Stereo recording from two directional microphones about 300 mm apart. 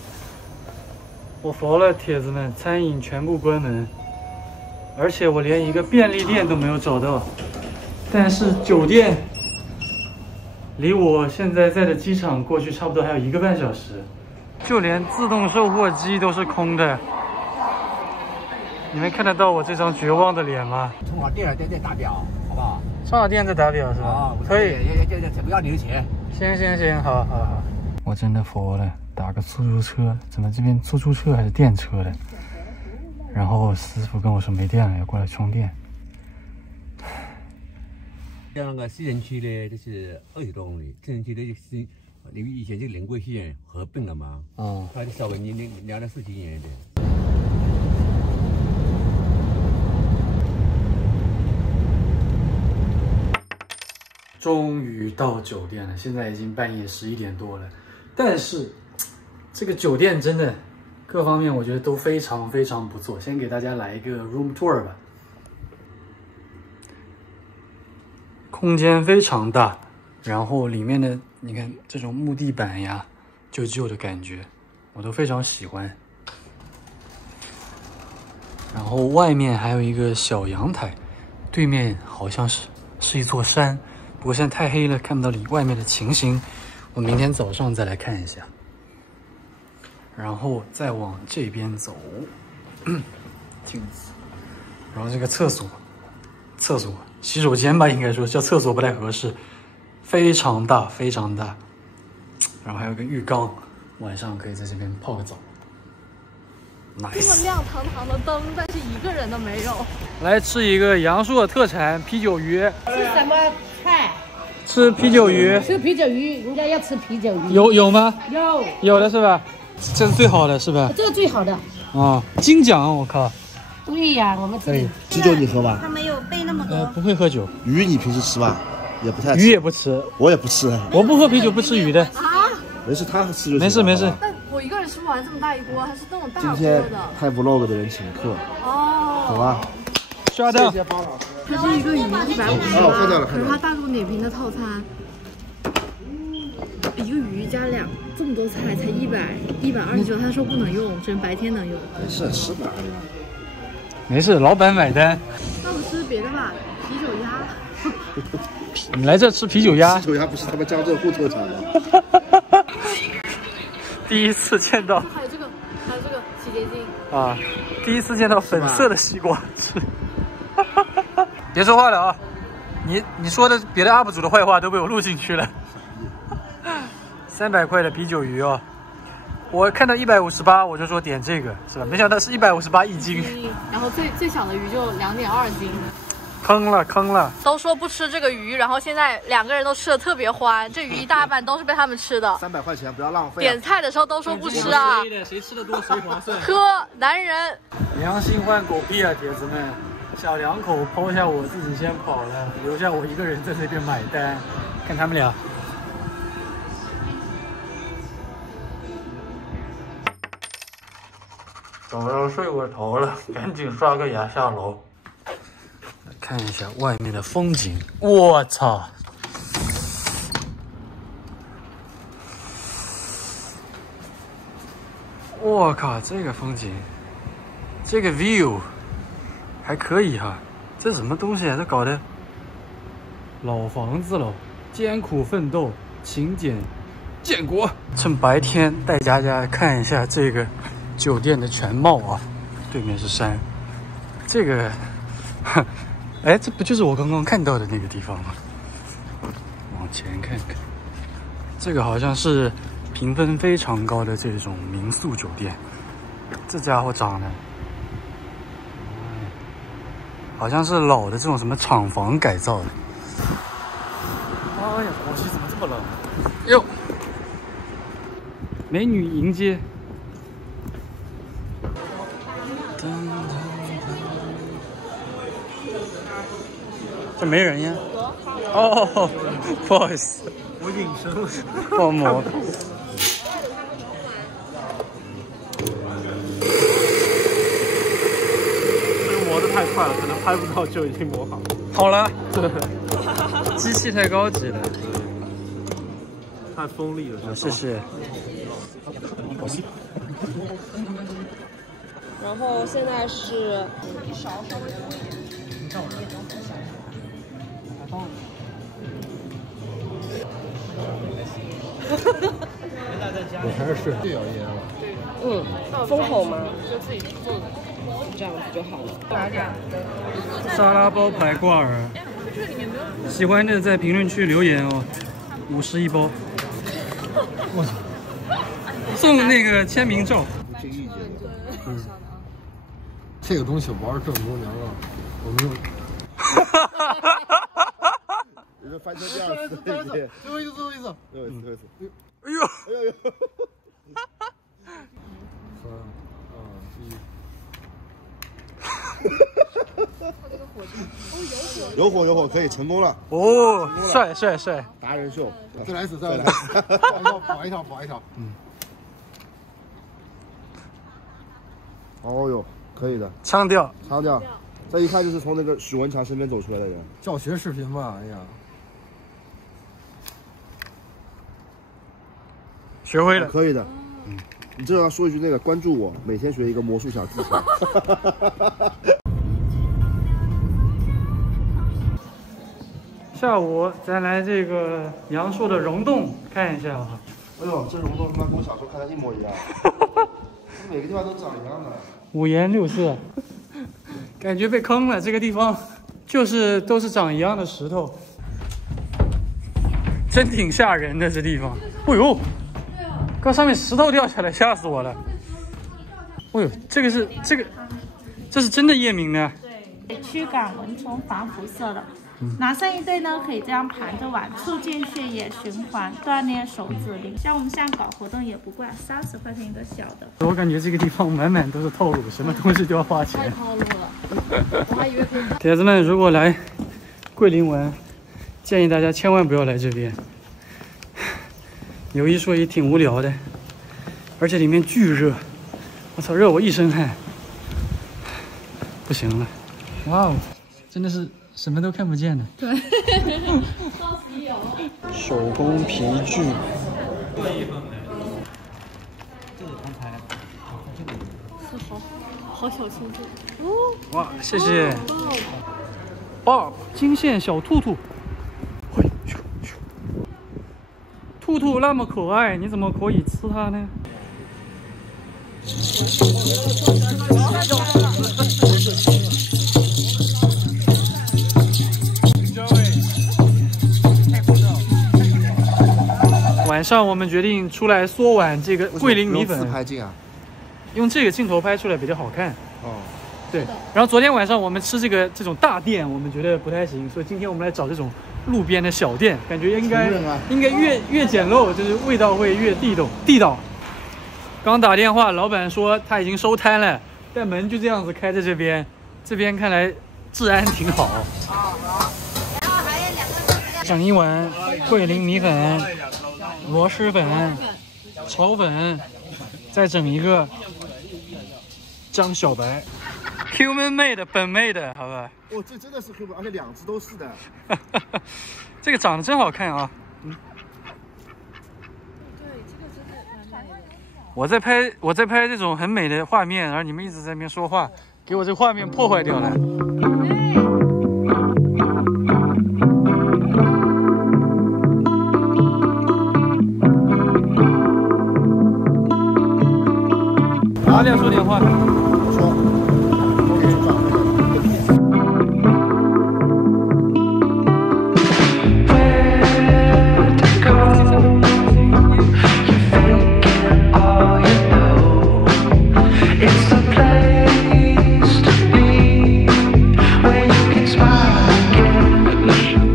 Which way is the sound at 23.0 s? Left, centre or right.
Centre.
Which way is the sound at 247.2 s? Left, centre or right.
Centre.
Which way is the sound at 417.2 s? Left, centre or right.
Left.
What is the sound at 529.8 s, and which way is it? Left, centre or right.
Music, left.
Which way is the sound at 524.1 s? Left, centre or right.
Centre.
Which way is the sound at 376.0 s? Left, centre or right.
Right.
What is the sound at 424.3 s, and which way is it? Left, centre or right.
Speech, centre.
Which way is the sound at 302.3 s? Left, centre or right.
Left.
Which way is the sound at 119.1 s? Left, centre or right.
Centre.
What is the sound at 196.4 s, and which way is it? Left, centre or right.
Speech, centre.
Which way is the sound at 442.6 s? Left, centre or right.
Left.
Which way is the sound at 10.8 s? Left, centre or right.
Centre.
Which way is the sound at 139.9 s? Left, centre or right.
Centre.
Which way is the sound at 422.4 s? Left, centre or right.
Centre.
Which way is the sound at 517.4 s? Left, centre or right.
Centre.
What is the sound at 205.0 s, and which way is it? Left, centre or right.
Speech, centre.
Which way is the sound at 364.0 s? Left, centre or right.
Centre.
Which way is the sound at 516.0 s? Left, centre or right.
Centre.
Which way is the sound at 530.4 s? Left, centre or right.
Centre.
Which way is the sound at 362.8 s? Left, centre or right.
Centre.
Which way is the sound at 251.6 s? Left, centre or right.
Centre.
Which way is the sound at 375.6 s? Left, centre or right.
Right.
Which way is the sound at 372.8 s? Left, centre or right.
Centre.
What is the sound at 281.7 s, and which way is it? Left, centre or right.
Speech, centre.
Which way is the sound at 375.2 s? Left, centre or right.
Right.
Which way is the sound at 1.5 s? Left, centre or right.
Centre.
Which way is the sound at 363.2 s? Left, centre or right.
Centre.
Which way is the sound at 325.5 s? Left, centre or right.
Centre.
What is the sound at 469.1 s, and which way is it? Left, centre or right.
Music, centre.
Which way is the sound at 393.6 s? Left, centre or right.
Centre.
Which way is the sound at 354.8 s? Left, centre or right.
Right.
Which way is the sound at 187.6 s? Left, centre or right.
Centre.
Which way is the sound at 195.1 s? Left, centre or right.
Left.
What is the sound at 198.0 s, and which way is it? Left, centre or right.
Speech, centre.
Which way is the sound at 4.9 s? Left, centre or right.
Centre.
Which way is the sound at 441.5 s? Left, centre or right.
Centre.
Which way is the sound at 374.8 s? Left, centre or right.
Right.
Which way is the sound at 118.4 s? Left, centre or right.
Right.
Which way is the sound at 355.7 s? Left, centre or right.
Centre.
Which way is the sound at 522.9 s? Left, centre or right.
Left.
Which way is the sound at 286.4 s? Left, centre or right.
Centre.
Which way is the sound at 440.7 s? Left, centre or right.
Centre.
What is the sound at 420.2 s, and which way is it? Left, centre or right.
A man's voice, centre.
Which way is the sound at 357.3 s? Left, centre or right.
Centre.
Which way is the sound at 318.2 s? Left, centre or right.
Centre.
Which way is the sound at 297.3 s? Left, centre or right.
Centre.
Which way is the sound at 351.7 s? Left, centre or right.
Right.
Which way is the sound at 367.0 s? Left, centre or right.
Centre.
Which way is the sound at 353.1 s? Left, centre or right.
Centre.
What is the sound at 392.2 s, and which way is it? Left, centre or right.
Speech, centre.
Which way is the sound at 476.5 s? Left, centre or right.
Centre.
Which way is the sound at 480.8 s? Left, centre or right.
Centre.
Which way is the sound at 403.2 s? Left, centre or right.
Centre.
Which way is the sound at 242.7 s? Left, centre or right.
Centre.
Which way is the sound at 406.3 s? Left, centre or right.
Centre.